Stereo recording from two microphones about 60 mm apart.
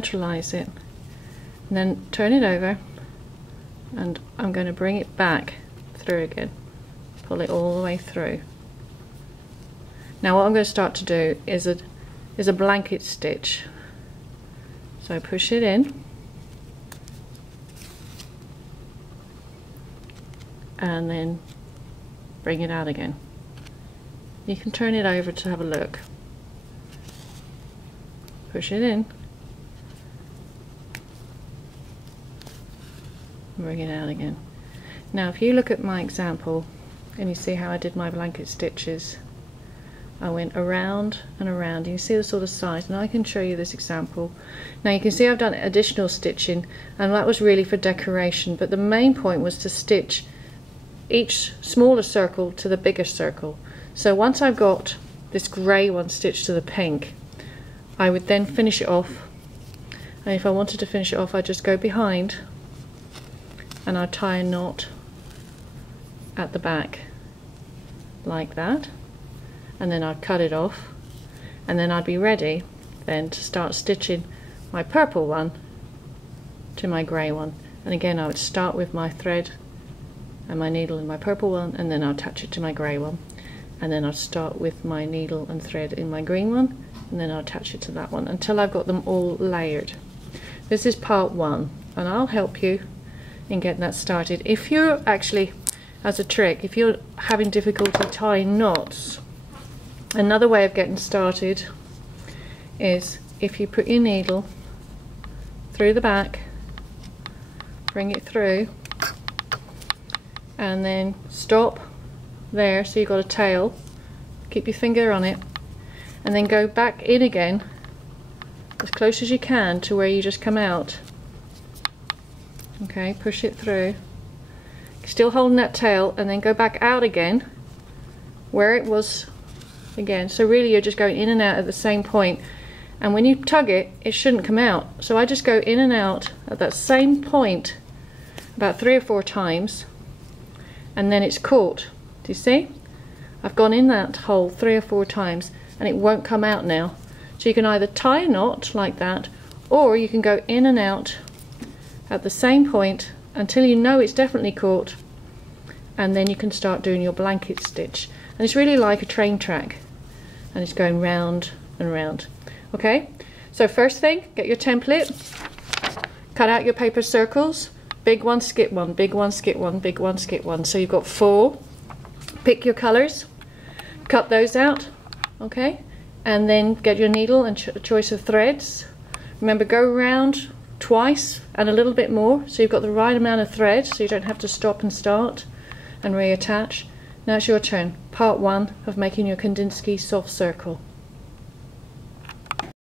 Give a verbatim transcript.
neutralize it. And then turn it over, and I'm going to bring it back through again. Pull it all the way through. Now what I'm going to start to do is a, is a blanket stitch. So push it in, and then bring it out again. You can turn it over to have a look. Push it in, bring it out again. Now if you look at my example and you see how I did my blanket stitches, I went around and around. You see the sort of size, and I can show you this example. Now you can see I've done additional stitching, and that was really for decoration, but the main point was to stitch each smaller circle to the bigger circle. So once I've got this grey one stitched to the pink, I would then finish it off, and if I wanted to finish it off I'd just go behind and I'd tie a knot at the back like that, and then I'd cut it off, and then I'd be ready then to start stitching my purple one to my grey one. And again I would start with my thread and my needle in my purple one, and then I'll attach it to my grey one, and then I'll start with my needle and thread in my green one, and then I'll attach it to that one until I've got them all layered. This is part one, and I'll help you in getting that started. If you're actually, as a trick, if you're having difficulty tying knots, another way of getting started is if you put your needle through the back, bring it through, and then stop there, so you've got a tail, keep your finger on it, and then go back in again as close as you can to where you just come out. Okay, push it through, still holding that tail, and then go back out again where it was again. So really you're just going in and out at the same point, and when you tug it, it shouldn't come out. So I just go in and out at that same point about three or four times, and then it's caught. Do you see? I've gone in that hole three or four times and it won't come out now. So you can either tie a knot like that, or you can go in and out at the same point until you know it's definitely caught, and then you can start doing your blanket stitch. And it's really like a train track, and it's going round and round. Okay, so first thing, get your template, cut out your paper circles, big one, skip one, big one, skip one, big one, skip one. So you've got four. Pick your colours, cut those out, okay, and then get your needle and ch choice of threads. Remember, go around twice and a little bit more, so you've got the right amount of thread, so you don't have to stop and start and reattach. Now it's your turn. Part one of making your Kandinsky soft circle.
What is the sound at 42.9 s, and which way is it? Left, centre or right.
A woman's voice, right.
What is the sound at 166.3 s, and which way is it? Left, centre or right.
Speech, centre.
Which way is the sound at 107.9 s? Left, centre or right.
Right.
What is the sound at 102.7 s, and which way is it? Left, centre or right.
Speech, right.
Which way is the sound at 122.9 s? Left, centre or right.
Centre.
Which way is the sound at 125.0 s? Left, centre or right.
Right.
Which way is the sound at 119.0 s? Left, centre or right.
Centre.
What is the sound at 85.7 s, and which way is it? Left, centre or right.
Speech, right.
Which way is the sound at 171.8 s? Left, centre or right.
Centre.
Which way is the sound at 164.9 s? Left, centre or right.
Centre.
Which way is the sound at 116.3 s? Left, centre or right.
Right.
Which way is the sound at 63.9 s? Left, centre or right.
Right.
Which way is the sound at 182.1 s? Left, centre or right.
Centre.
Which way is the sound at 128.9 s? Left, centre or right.
Right.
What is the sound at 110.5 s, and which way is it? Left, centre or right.
Speech, right.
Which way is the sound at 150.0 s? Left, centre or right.
Centre.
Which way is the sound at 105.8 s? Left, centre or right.
Right.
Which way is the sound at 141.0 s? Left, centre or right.
Right.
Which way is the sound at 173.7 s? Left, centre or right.
Right.